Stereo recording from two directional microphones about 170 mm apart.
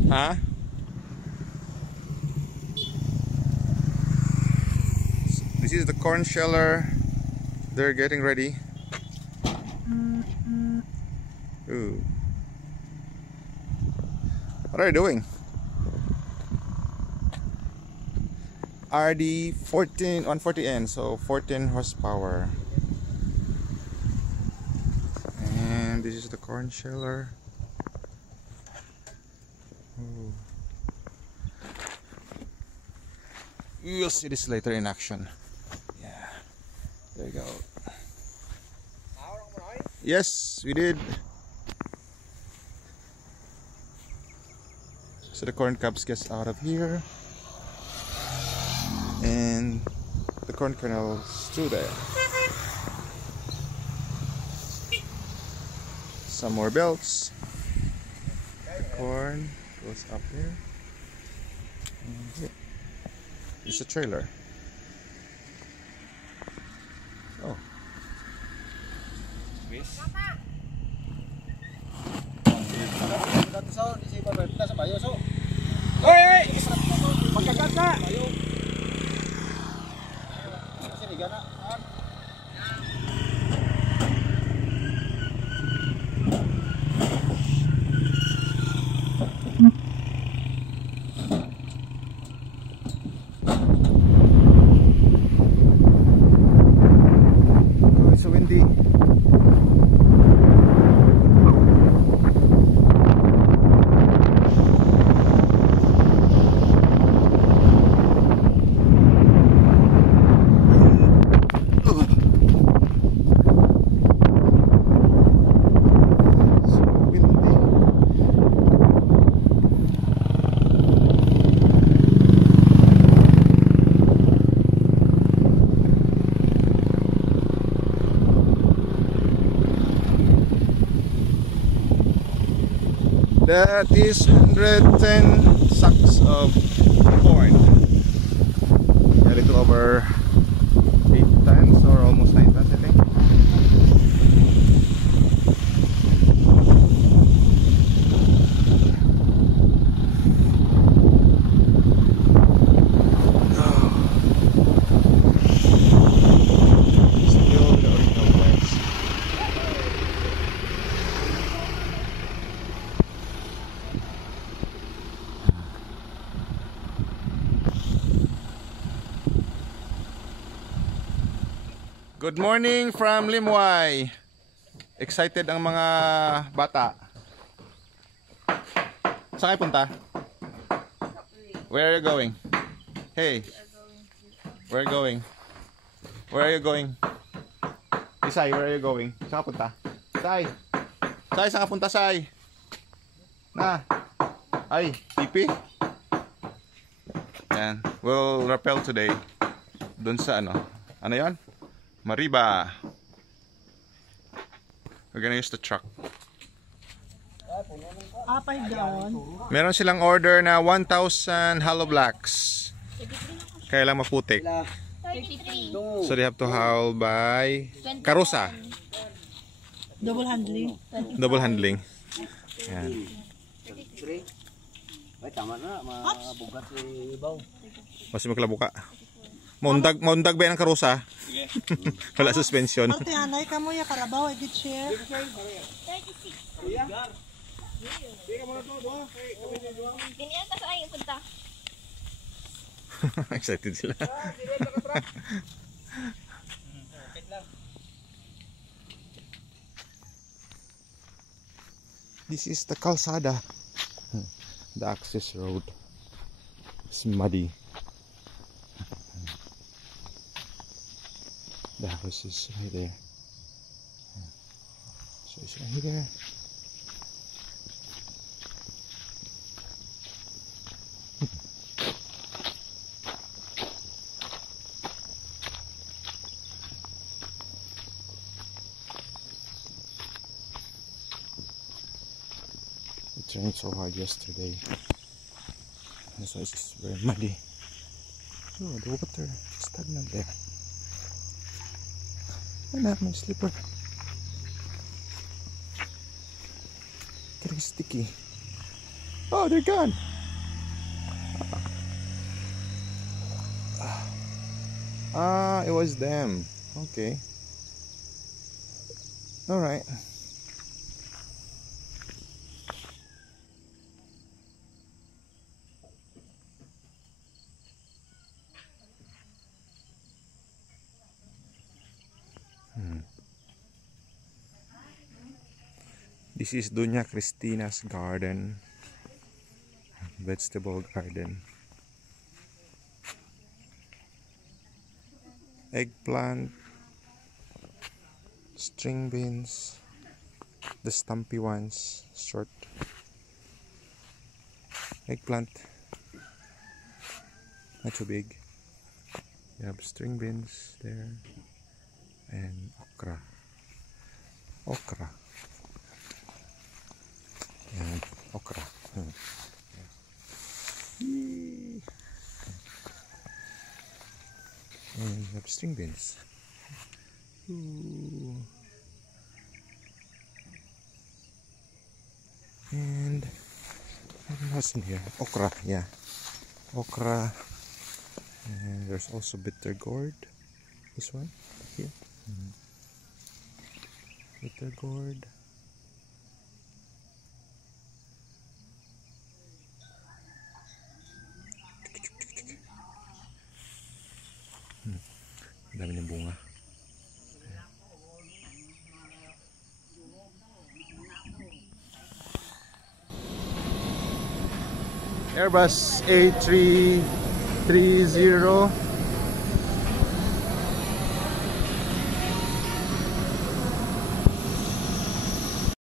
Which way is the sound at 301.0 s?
10° left (ahead or behind).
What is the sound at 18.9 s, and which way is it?
Speech, centre (ahead or behind).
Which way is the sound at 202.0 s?
Centre (ahead or behind).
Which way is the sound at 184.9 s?
30° right (ahead or behind).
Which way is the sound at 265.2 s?
25° right (ahead or behind).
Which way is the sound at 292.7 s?
5° right (ahead or behind).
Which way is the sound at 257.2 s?
20° right (ahead or behind).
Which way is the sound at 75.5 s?
15° left (ahead or behind).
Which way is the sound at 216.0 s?
5° right (ahead or behind).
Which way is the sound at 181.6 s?
30° right (ahead or behind).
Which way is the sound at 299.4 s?
15° right (ahead or behind).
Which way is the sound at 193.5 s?
5° right (ahead or behind).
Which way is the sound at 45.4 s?
Centre (ahead or behind).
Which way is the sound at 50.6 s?
5° right (ahead or behind).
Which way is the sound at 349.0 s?
5° right (ahead or behind).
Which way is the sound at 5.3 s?
5° right (ahead or behind).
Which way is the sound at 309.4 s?
15° right (ahead or behind).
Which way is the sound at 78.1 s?
60° right (ahead or behind).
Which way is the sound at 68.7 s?
30° right (ahead or behind).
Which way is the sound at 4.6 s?
55° left (ahead or behind).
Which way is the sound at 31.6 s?
5° right (ahead or behind).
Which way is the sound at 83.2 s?
60° left (ahead or behind).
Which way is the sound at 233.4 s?
20° right (ahead or behind).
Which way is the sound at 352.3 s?
10° right (ahead or behind).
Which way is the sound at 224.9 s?
25° right (ahead or behind).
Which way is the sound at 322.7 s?
10° right (ahead or behind).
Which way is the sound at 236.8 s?
30° left (ahead or behind).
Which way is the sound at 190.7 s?
30° left (ahead or behind).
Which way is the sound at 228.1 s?
10° right (ahead or behind).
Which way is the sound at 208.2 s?
65° right (ahead or behind).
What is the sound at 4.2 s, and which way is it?
Vehicle, 30° left (ahead or behind).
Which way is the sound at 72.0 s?
Centre (ahead or behind).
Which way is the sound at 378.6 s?
15° right (ahead or behind).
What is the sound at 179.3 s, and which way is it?
Speech, 25° right (ahead or behind).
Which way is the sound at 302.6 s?
5° right (ahead or behind).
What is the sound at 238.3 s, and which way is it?
Speech, 55° left (ahead or behind).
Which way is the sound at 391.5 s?
30° right (ahead or behind).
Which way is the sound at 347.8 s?
15° right (ahead or behind).